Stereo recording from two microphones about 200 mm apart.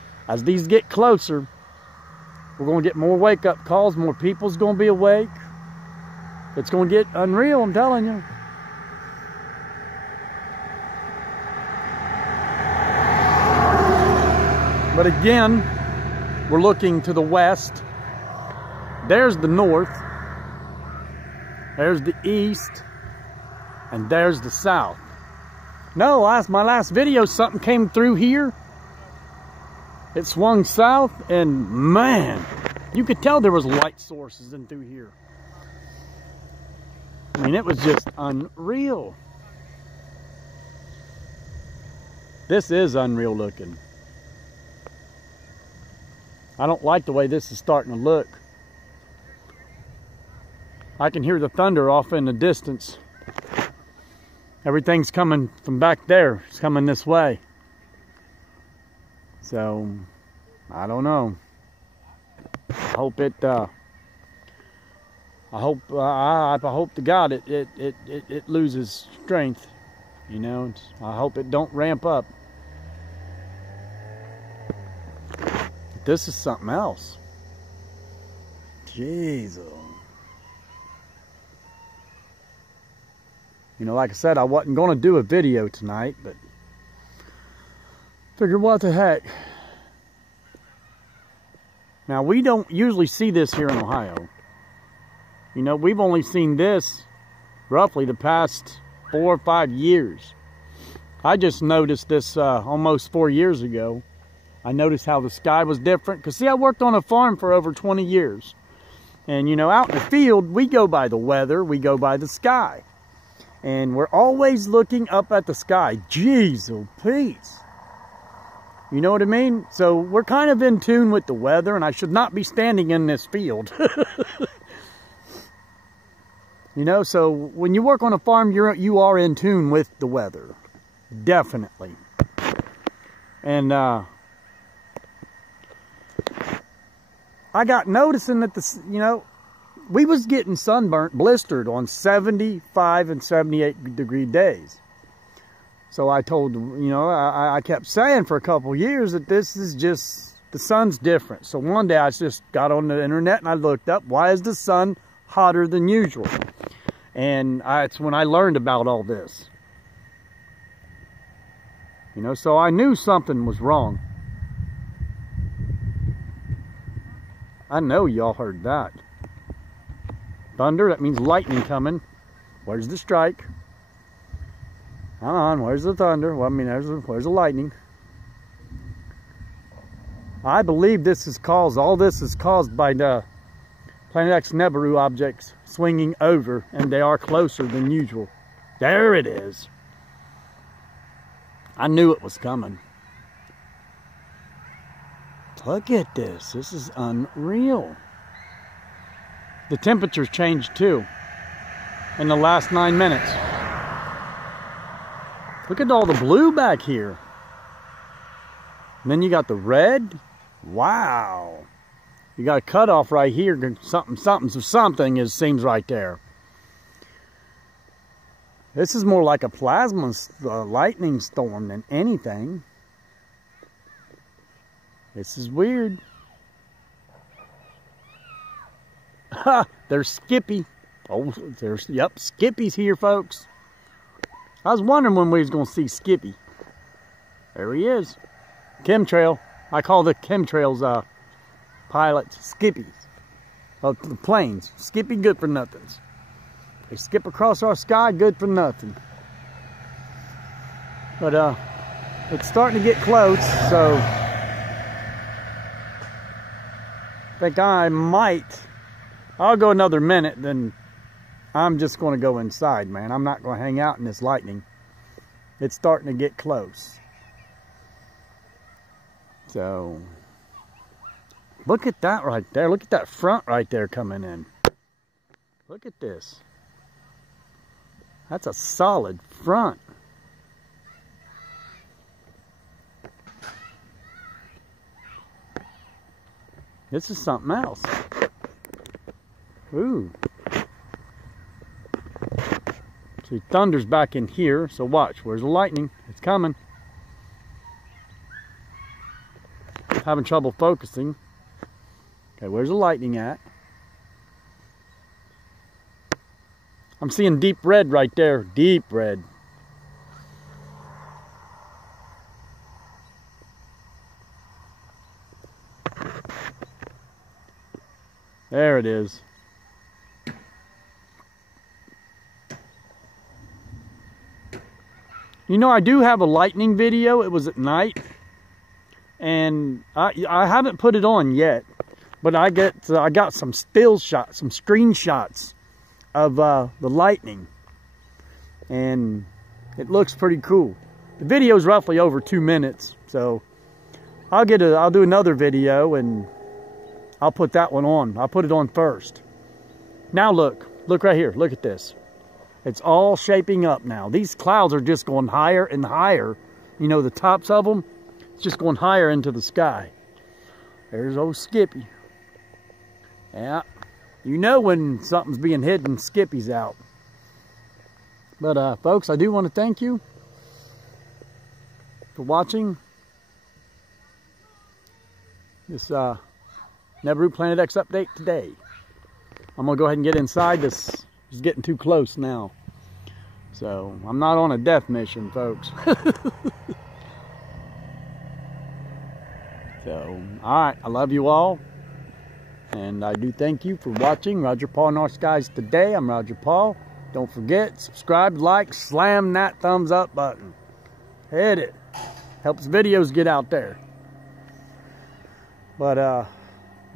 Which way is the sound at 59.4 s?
10° right (ahead or behind).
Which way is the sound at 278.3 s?
10° right (ahead or behind).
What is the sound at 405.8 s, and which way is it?
Speech, 15° right (ahead or behind).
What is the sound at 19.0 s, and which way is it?
Speech, 5° right (ahead or behind).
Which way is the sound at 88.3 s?
20° right (ahead or behind).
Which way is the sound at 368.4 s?
20° right (ahead or behind).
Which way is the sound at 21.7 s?
5° right (ahead or behind).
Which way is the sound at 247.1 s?
15° right (ahead or behind).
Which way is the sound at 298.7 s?
50° right (ahead or behind).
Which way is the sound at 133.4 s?
5° right (ahead or behind).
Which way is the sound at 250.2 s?
40° right (ahead or behind).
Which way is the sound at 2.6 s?
5° right (ahead or behind).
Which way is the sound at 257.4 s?
15° right (ahead or behind).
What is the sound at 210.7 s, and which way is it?
Speech, 20° right (ahead or behind).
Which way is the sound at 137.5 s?
10° right (ahead or behind).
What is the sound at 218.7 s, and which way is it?
Speech, 15° right (ahead or behind).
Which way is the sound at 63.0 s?
Centre (ahead or behind).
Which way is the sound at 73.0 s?
40° right (ahead or behind).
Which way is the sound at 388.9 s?
40° right (ahead or behind).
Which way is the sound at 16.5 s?
5° right (ahead or behind).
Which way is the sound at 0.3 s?
10° right (ahead or behind).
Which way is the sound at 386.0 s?
Centre (ahead or behind).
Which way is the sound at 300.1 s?
Centre (ahead or behind).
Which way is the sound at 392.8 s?
Centre (ahead or behind).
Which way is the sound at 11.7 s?
65° left (ahead or behind).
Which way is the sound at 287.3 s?
10° right (ahead or behind).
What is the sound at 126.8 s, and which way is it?
Speech, 15° right (ahead or behind).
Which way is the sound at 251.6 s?
50° right (ahead or behind).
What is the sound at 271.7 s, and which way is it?
Speech, 10° right (ahead or behind).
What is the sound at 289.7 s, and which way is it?
Speech, centre (ahead or behind).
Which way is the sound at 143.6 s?
10° right (ahead or behind).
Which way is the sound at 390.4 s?
25° left (ahead or behind).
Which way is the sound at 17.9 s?
45° right (ahead or behind).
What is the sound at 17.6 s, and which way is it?
Speech, 30° right (ahead or behind).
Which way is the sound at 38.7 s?
25° left (ahead or behind).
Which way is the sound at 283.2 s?
55° right (ahead or behind).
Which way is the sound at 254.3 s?
65° left (ahead or behind).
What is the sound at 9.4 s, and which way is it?
Train, 65° left (ahead or behind).